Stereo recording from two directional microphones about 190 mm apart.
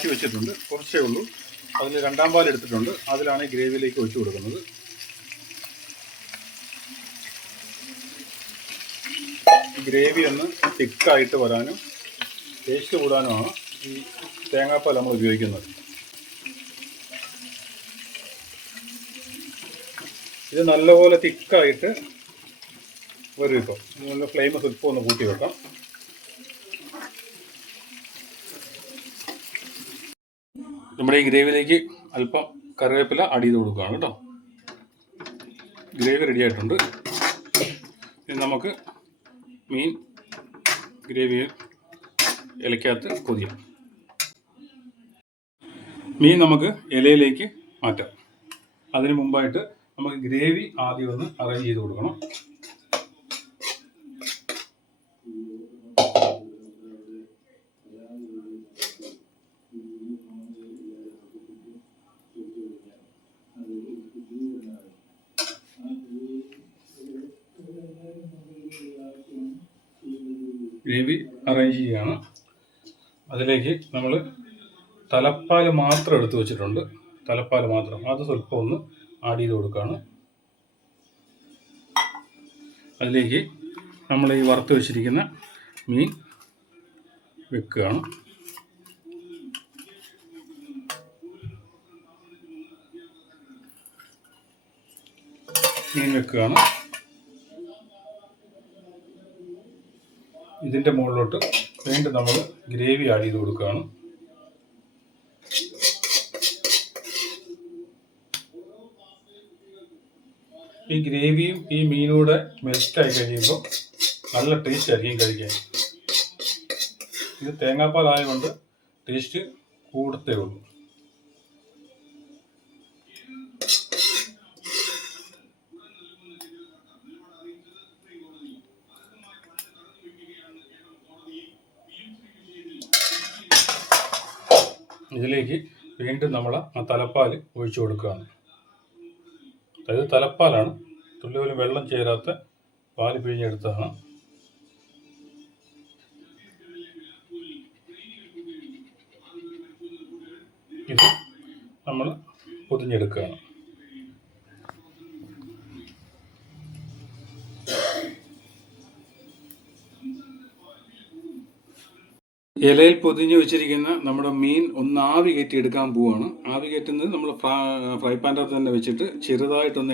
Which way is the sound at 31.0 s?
50° right (ahead or behind).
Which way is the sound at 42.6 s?
50° right (ahead or behind).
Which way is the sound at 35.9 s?
55° right (ahead or behind).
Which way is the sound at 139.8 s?
50° right (ahead or behind).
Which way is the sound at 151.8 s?
45° right (ahead or behind).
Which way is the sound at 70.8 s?
55° right (ahead or behind).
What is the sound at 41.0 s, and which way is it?
Speech, 50° right (ahead or behind).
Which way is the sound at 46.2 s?
50° right (ahead or behind).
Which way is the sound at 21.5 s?
55° right (ahead or behind).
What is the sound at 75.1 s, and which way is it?
Speech, 55° right (ahead or behind).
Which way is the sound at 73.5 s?
55° right (ahead or behind).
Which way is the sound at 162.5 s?
55° right (ahead or behind).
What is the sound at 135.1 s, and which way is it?
Speech, 50° right (ahead or behind).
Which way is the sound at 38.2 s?
50° right (ahead or behind).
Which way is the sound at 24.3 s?
60° right (ahead or behind).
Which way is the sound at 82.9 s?
60° right (ahead or behind).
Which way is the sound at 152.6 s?
55° right (ahead or behind).